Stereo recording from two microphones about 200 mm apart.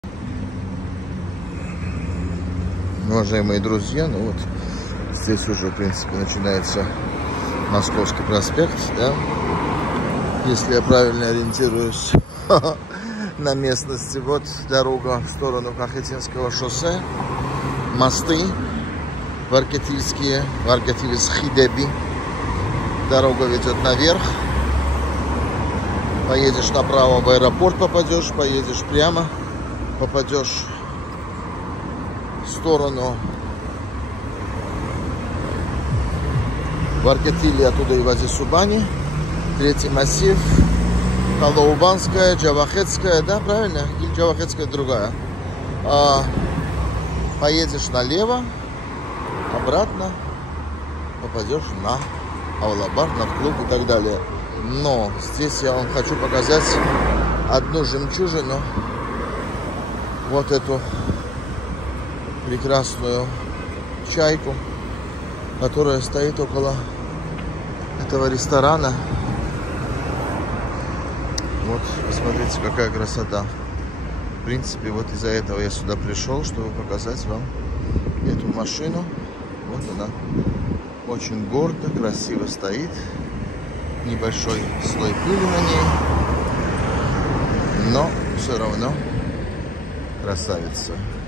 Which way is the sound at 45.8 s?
25° left (ahead or behind).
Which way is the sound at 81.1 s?
5° left (ahead or behind).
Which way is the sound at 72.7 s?
5° left (ahead or behind).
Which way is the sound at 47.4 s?
20° left (ahead or behind).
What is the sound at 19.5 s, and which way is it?
Speech, 30° left (ahead or behind).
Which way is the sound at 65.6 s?
30° left (ahead or behind).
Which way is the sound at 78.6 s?
Centre (ahead or behind).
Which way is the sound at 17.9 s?
25° left (ahead or behind).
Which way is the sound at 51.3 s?
30° left (ahead or behind).